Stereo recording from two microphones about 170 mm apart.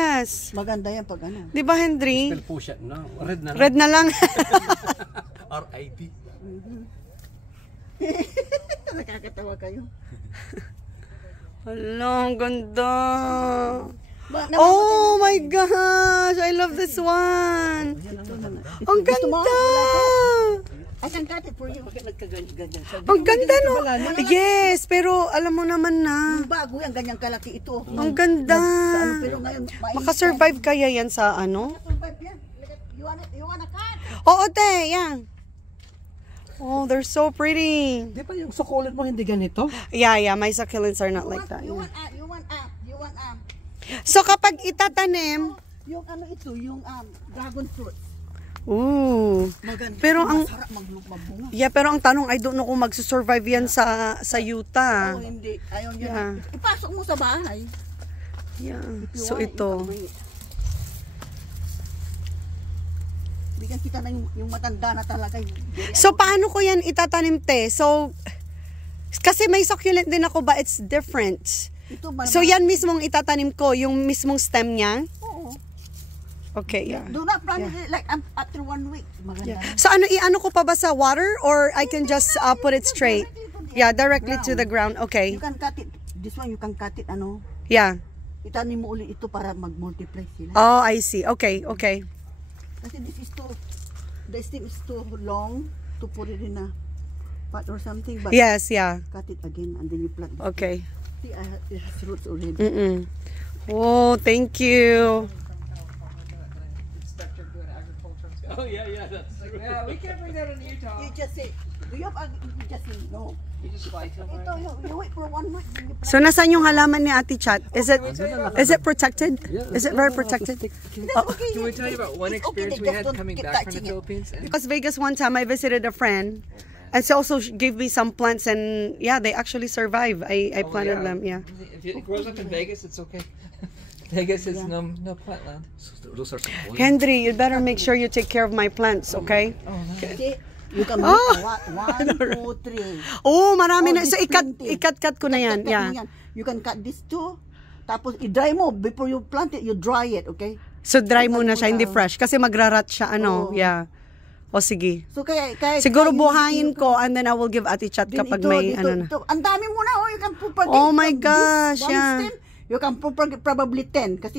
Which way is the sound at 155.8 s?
10° left (ahead or behind).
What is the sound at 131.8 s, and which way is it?
Speech, 50° left (ahead or behind).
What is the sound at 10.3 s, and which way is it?
Speech, centre (ahead or behind).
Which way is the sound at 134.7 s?
50° left (ahead or behind).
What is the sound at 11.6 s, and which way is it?
Speech, centre (ahead or behind).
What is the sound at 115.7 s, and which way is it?
Speech, 15° right (ahead or behind).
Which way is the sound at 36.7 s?
5° left (ahead or behind).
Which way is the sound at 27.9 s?
5° left (ahead or behind).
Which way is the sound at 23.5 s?
Centre (ahead or behind).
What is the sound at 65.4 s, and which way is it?
Speech, centre (ahead or behind).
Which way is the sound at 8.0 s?
60° left (ahead or behind).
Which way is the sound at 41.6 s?
30° left (ahead or behind).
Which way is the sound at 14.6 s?
5° right (ahead or behind).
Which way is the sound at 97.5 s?
20° left (ahead or behind).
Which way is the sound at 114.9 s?
40° right (ahead or behind).